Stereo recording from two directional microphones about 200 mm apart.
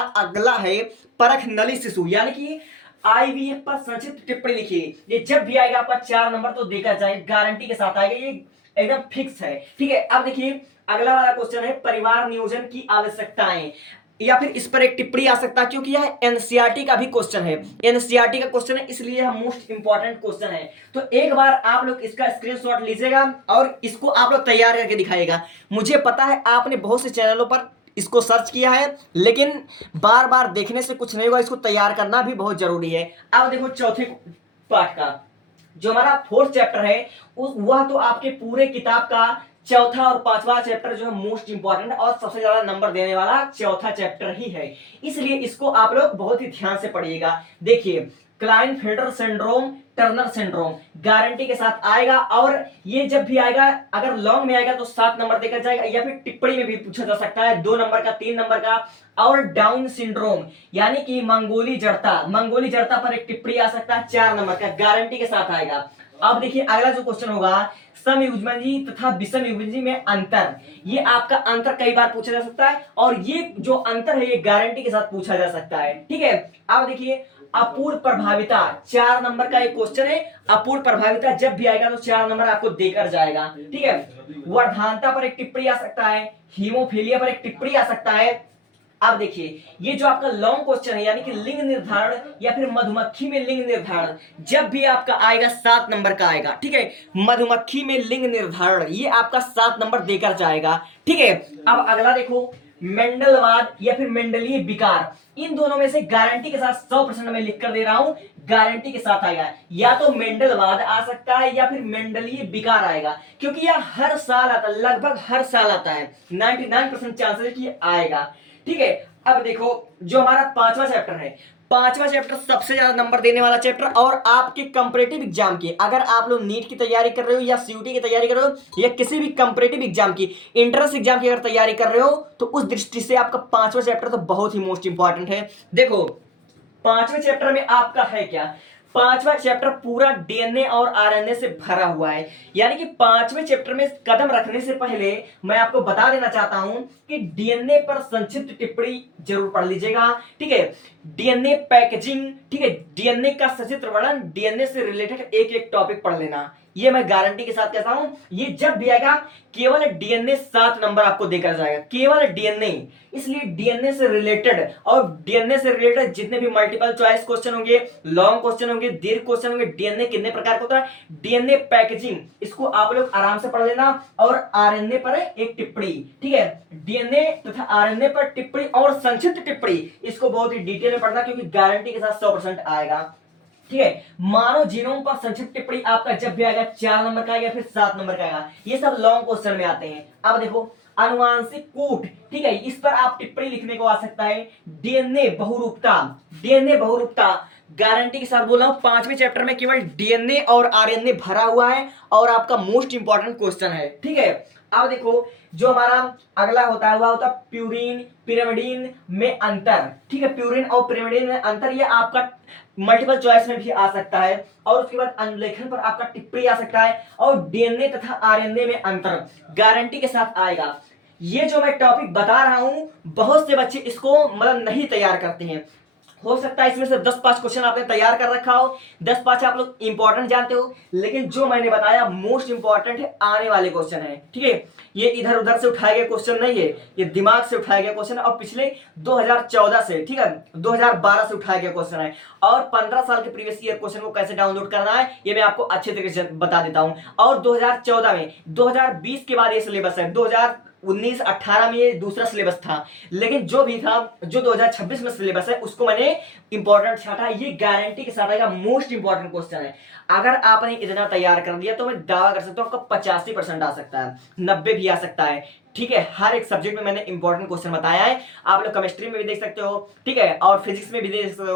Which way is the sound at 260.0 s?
50° right (ahead or behind).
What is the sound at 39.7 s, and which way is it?
Speech, 30° right (ahead or behind).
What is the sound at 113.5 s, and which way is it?
A man's voice, 40° right (ahead or behind).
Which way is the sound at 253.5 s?
25° right (ahead or behind).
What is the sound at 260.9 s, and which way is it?
Speech, 35° right (ahead or behind).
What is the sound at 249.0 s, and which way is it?
Speech, 30° right (ahead or behind).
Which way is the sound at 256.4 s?
35° right (ahead or behind).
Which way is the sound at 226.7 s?
40° right (ahead or behind).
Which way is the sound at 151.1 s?
35° right (ahead or behind).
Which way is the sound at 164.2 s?
35° right (ahead or behind).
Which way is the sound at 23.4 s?
55° right (ahead or behind).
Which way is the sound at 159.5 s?
35° right (ahead or behind).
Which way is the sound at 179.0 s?
40° right (ahead or behind).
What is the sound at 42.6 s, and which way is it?
Speech, 35° right (ahead or behind).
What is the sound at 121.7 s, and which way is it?
A woman's voice, 55° right (ahead or behind).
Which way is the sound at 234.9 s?
25° right (ahead or behind).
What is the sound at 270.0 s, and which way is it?
Speech, 25° right (ahead or behind).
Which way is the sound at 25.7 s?
30° right (ahead or behind).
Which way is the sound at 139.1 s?
30° right (ahead or behind).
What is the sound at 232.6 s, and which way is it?
Speech, 25° right (ahead or behind).